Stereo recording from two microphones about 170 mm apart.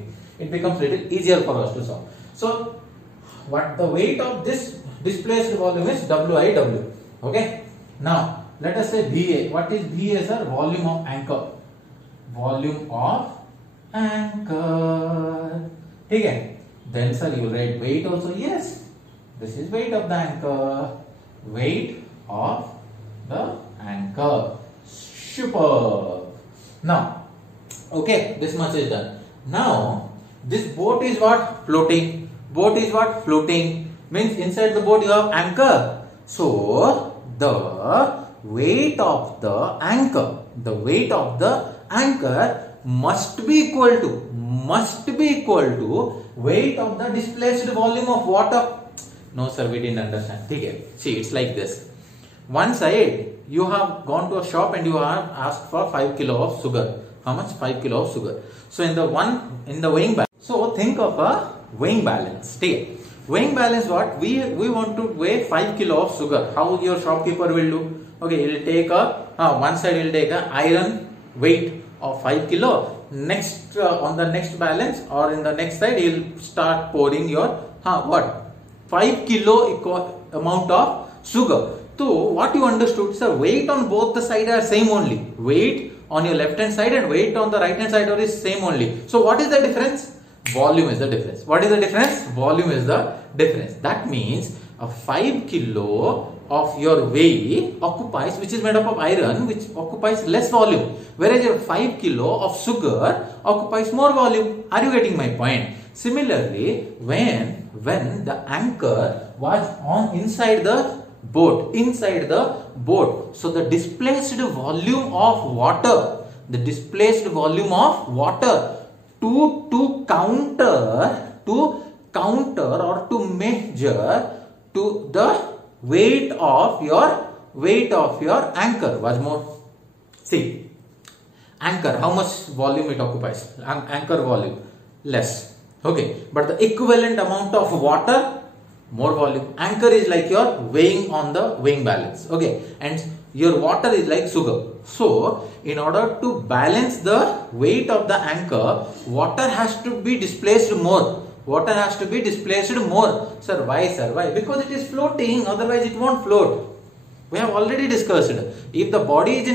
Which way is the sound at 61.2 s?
5° right (ahead or behind).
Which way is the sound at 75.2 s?
Centre (ahead or behind).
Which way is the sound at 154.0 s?
15° left (ahead or behind).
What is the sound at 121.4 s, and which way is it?
Speech, centre (ahead or behind).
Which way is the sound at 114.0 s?
Centre (ahead or behind).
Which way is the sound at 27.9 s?
40° left (ahead or behind).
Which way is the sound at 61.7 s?
15° left (ahead or behind).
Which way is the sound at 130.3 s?
15° left (ahead or behind).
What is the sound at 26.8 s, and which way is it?
Speech, 20° left (ahead or behind).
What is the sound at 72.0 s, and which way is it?
Speech, 5° left (ahead or behind).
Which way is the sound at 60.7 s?
20° right (ahead or behind).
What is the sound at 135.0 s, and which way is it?
Speech, centre (ahead or behind).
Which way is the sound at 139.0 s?
Centre (ahead or behind).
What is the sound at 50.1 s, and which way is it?
A man's voice, 20° right (ahead or behind).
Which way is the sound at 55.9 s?
Centre (ahead or behind).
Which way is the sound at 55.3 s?
15° left (ahead or behind).